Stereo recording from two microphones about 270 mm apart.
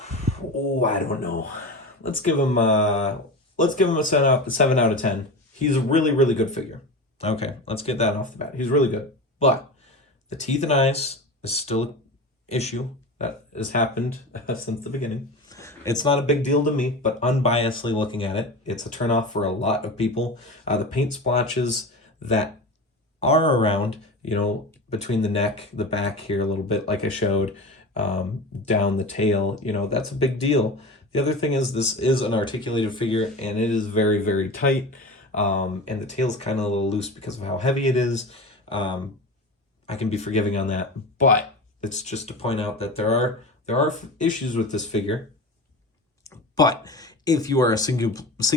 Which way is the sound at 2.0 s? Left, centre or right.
Left.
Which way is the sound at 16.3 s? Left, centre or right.
Left.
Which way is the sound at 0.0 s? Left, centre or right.
Left.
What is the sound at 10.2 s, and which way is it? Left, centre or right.
Speech, left.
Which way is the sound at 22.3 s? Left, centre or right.
Left.